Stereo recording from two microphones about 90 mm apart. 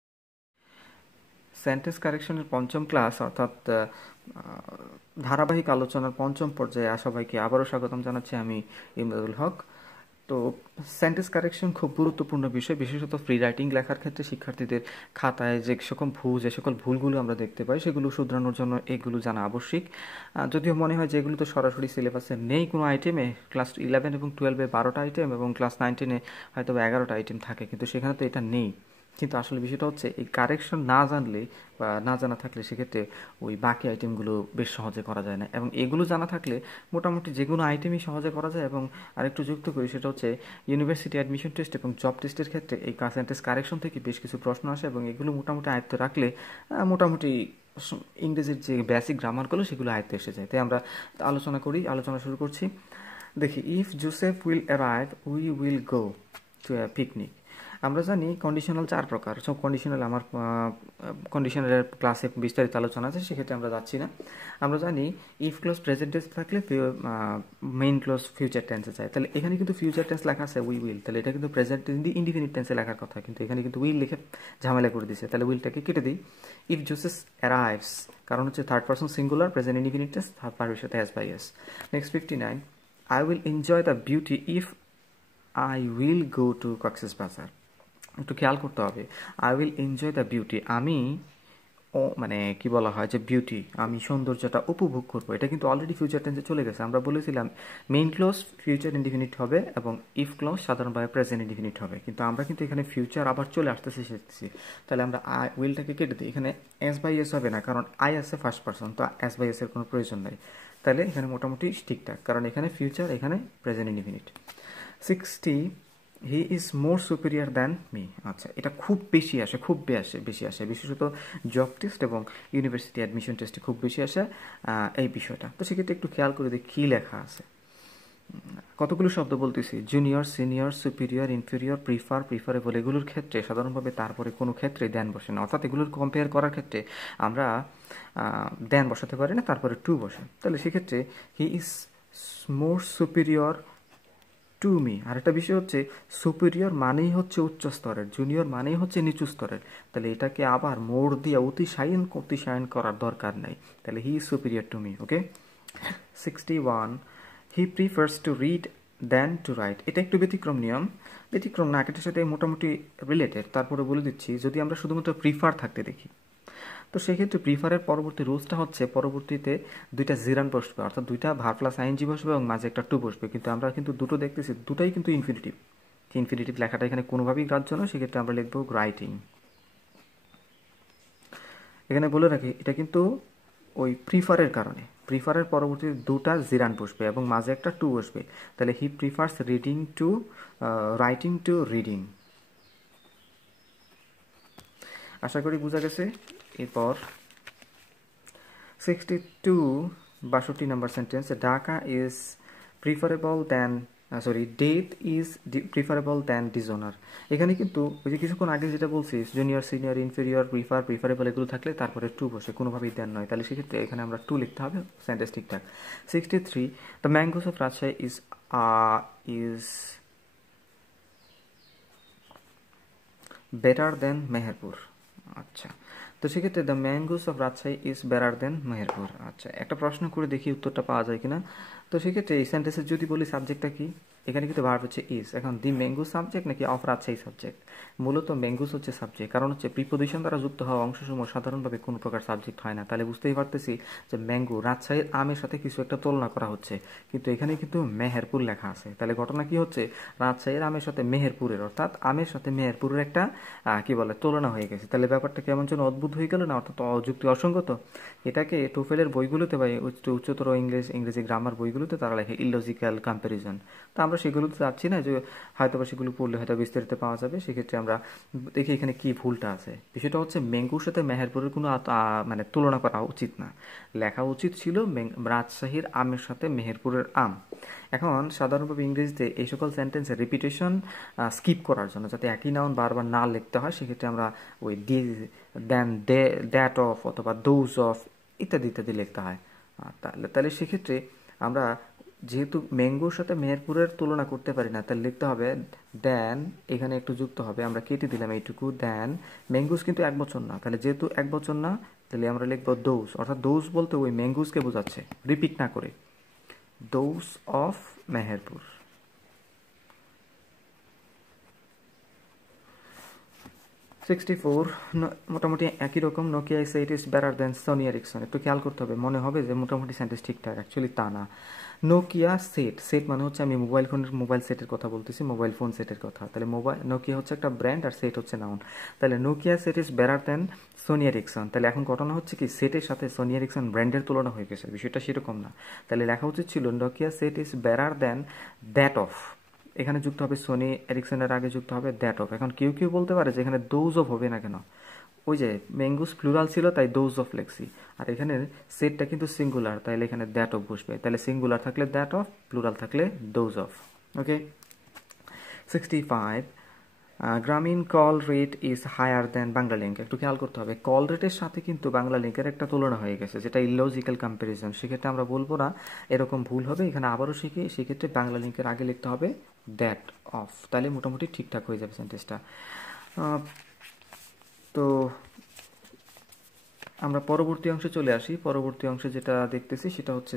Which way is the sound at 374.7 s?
30° left (ahead or behind).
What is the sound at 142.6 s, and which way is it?
Speech, 35° left (ahead or behind).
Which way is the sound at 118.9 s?
30° left (ahead or behind).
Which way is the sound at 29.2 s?
40° left (ahead or behind).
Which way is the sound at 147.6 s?
20° left (ahead or behind).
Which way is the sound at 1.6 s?
15° left (ahead or behind).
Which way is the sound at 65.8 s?
20° left (ahead or behind).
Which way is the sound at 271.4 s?
5° left (ahead or behind).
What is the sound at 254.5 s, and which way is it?
Speech, 35° left (ahead or behind).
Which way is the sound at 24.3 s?
20° left (ahead or behind).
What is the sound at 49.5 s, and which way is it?
Speech, 15° left (ahead or behind).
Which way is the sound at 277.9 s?
40° left (ahead or behind).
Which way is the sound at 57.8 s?
40° left (ahead or behind).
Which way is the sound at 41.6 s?
35° left (ahead or behind).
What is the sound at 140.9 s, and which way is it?
Speech, 35° left (ahead or behind).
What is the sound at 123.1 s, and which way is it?
Speech, 45° left (ahead or behind).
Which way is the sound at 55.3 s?
35° left (ahead or behind).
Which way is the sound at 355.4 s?
30° left (ahead or behind).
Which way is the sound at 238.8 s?
25° left (ahead or behind).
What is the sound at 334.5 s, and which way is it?
Speech, 5° left (ahead or behind).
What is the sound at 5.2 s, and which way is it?
Speech, 30° left (ahead or behind).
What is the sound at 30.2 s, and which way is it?
Speech, 20° left (ahead or behind).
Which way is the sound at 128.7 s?
25° left (ahead or behind).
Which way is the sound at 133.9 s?
10° left (ahead or behind).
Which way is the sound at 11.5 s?
55° left (ahead or behind).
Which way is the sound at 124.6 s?
25° left (ahead or behind).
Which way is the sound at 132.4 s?
10° left (ahead or behind).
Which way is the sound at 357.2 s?
25° left (ahead or behind).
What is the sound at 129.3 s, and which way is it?
Speech, 10° left (ahead or behind).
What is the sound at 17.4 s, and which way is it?
Speech, 50° left (ahead or behind).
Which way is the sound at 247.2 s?
30° left (ahead or behind).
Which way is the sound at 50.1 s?
40° left (ahead or behind).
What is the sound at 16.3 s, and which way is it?
Speech, 15° left (ahead or behind).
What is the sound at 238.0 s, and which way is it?
Speech, 35° left (ahead or behind).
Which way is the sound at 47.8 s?
50° left (ahead or behind).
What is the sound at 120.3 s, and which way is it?
Speech, 35° left (ahead or behind).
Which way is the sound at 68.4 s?
40° left (ahead or behind).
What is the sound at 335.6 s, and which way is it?
Speech, 25° left (ahead or behind).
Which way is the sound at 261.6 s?
25° left (ahead or behind).